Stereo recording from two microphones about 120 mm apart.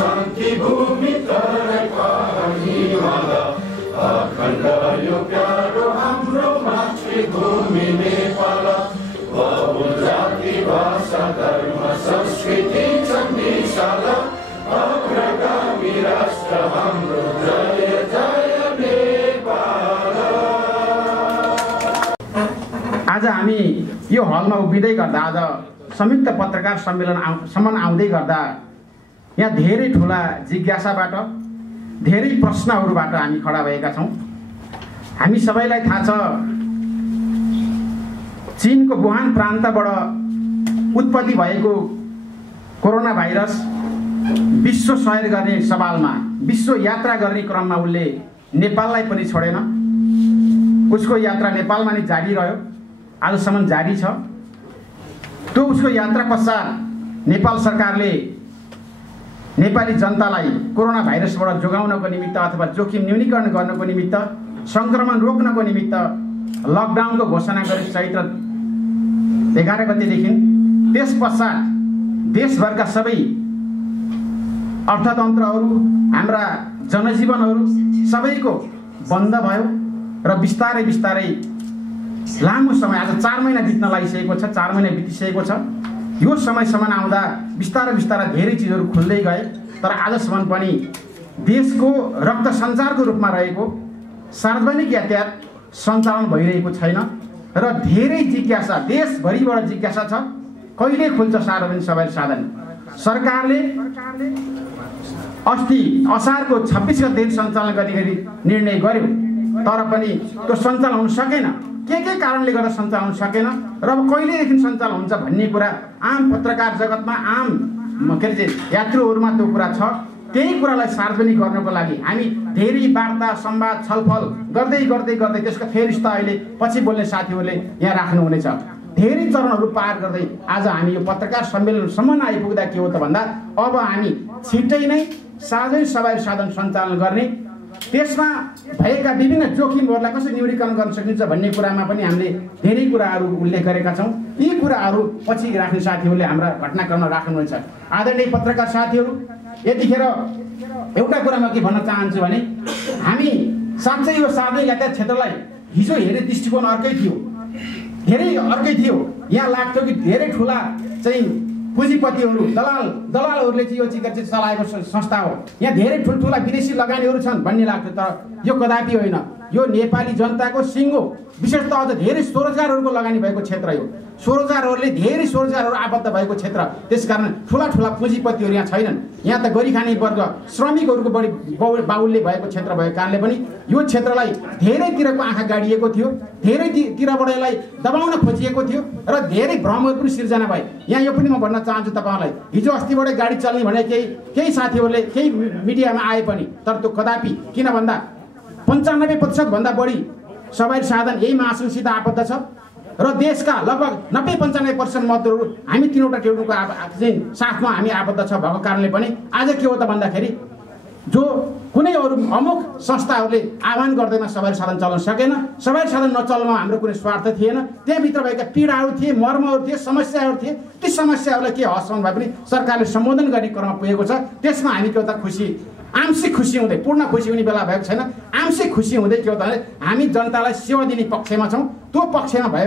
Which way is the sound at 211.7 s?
Centre (ahead or behind).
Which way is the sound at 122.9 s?
25° left (ahead or behind).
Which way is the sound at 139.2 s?
15° left (ahead or behind).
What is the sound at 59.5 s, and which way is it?
A man's voice, 25° left (ahead or behind).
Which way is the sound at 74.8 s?
25° left (ahead or behind).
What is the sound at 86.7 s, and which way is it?
Speech, 30° left (ahead or behind).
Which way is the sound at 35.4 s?
25° left (ahead or behind).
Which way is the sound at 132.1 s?
10° left (ahead or behind).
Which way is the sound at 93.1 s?
25° left (ahead or behind).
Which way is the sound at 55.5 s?
25° left (ahead or behind).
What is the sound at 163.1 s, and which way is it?
A man's voice, 20° left (ahead or behind).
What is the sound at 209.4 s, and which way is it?
A woman's voice, centre (ahead or behind).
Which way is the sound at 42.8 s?
30° left (ahead or behind).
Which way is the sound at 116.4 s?
30° left (ahead or behind).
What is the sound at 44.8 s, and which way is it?
Speech, 30° left (ahead or behind).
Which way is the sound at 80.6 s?
30° left (ahead or behind).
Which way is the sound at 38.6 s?
30° left (ahead or behind).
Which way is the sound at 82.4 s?
25° left (ahead or behind).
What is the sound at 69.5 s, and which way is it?
Speech, 25° left (ahead or behind).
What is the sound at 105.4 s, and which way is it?
A woman's voice, 25° left (ahead or behind).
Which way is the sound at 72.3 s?
30° left (ahead or behind).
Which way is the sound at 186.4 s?
Centre (ahead or behind).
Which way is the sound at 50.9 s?
30° left (ahead or behind).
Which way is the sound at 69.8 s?
20° left (ahead or behind).